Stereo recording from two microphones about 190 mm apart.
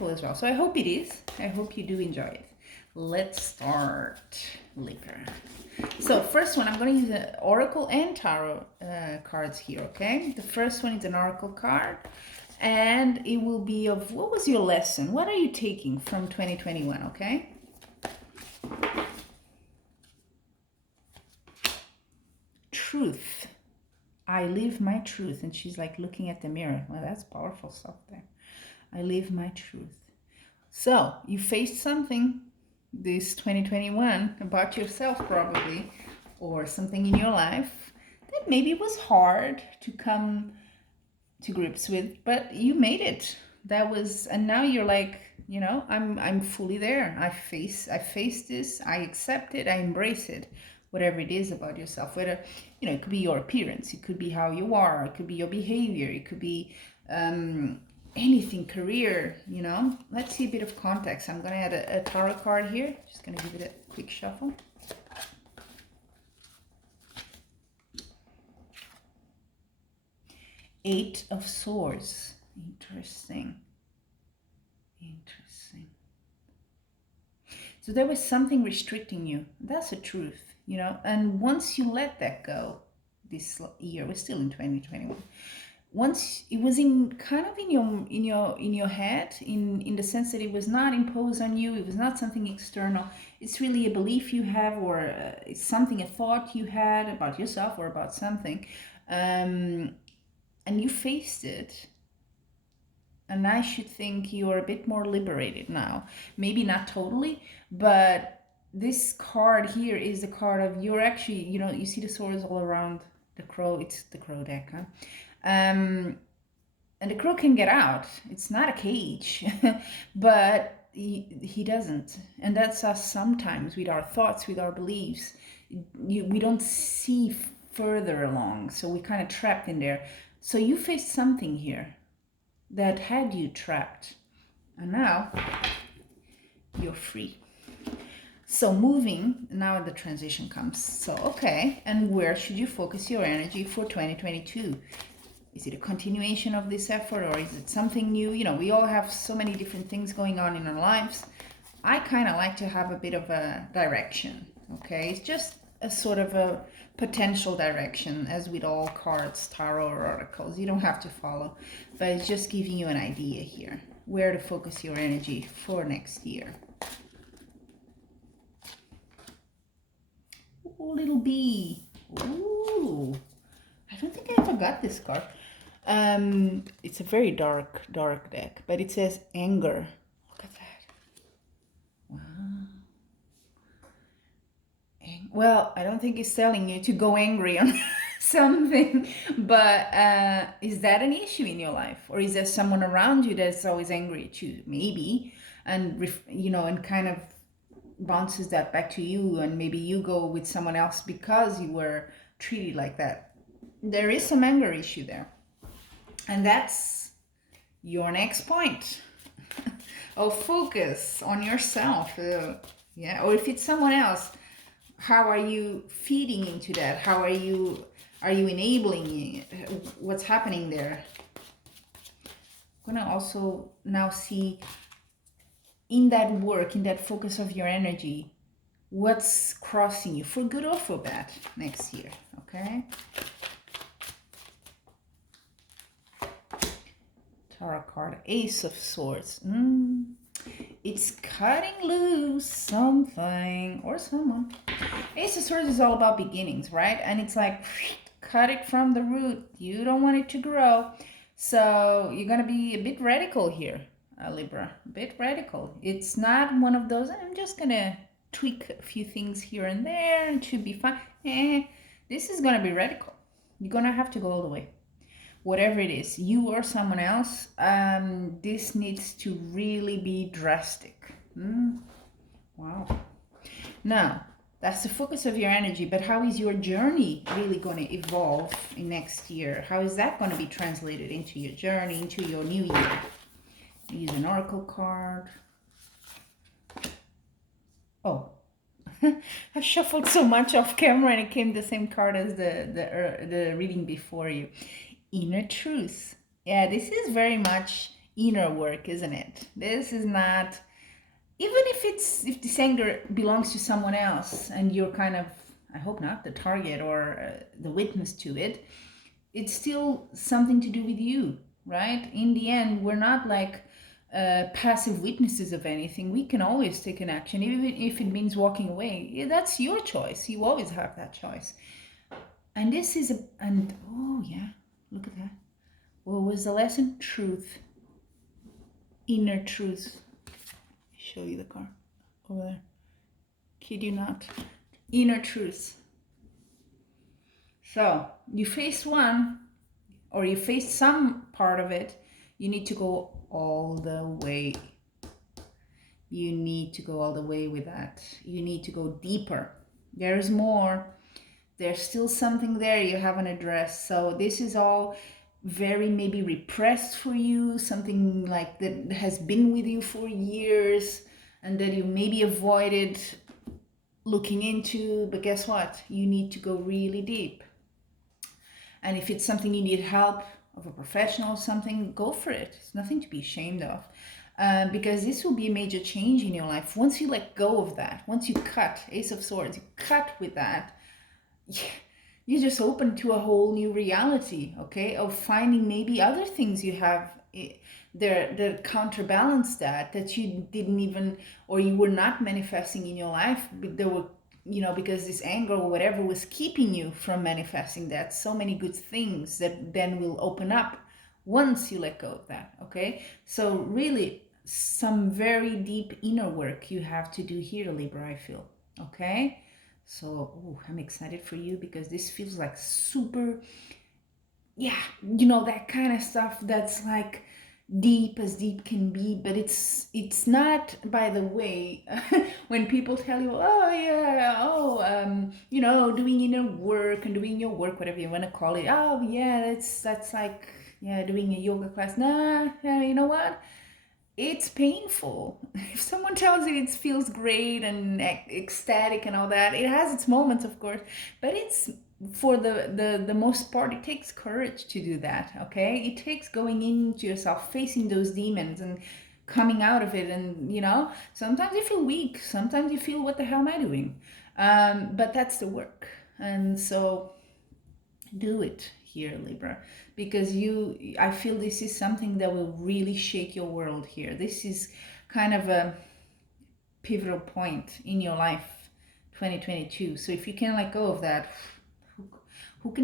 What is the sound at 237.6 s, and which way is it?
A woman's voice, 40° left (ahead or behind).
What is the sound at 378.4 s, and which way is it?
A woman's voice, 45° left (ahead or behind).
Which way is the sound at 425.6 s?
55° left (ahead or behind).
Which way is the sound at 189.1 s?
55° left (ahead or behind).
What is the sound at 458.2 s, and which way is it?
Speech, 50° left (ahead or behind).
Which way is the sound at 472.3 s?
50° left (ahead or behind).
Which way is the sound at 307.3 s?
55° left (ahead or behind).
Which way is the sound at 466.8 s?
50° left (ahead or behind).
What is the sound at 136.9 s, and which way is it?
A woman's voice, 45° left (ahead or behind).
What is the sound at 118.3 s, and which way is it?
A woman's voice, 50° left (ahead or behind).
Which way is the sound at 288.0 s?
40° left (ahead or behind).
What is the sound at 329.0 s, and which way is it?
A woman's voice, 45° left (ahead or behind).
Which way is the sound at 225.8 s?
45° left (ahead or behind).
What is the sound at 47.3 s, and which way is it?
A woman's voice, 50° left (ahead or behind).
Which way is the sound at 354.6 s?
50° left (ahead or behind).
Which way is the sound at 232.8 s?
30° left (ahead or behind).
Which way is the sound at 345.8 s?
55° left (ahead or behind).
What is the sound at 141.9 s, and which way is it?
Speech, 50° left (ahead or behind).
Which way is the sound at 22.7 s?
45° left (ahead or behind).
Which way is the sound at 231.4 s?
30° left (ahead or behind).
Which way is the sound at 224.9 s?
30° left (ahead or behind).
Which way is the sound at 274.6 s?
45° left (ahead or behind).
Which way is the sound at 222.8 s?
50° left (ahead or behind).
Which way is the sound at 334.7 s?
55° left (ahead or behind).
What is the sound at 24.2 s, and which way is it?
Speech, 45° left (ahead or behind).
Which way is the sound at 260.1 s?
45° left (ahead or behind).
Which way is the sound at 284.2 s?
50° left (ahead or behind).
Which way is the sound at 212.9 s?
50° left (ahead or behind).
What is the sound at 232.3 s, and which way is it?
Dog, 40° left (ahead or behind).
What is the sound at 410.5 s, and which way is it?
A woman's voice, 50° left (ahead or behind).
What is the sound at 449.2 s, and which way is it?
Speech, 50° left (ahead or behind).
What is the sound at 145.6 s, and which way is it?
Speech, 45° left (ahead or behind).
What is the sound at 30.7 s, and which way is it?
Speech, 45° left (ahead or behind).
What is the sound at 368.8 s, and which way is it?
Speech, 50° left (ahead or behind).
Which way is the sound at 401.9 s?
45° left (ahead or behind).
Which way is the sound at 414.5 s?
50° left (ahead or behind).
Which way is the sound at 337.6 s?
55° left (ahead or behind).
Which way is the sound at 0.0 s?
50° left (ahead or behind).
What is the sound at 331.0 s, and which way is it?
A woman's voice, 40° left (ahead or behind).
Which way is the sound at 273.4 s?
50° left (ahead or behind).